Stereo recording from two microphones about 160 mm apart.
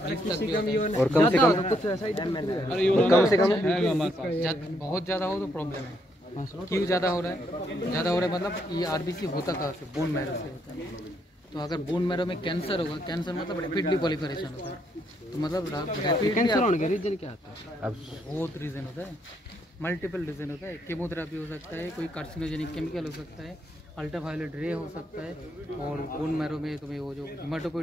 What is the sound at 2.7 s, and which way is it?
Speech, 5° left (ahead or behind).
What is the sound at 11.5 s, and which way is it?
A man's voice, 25° left (ahead or behind).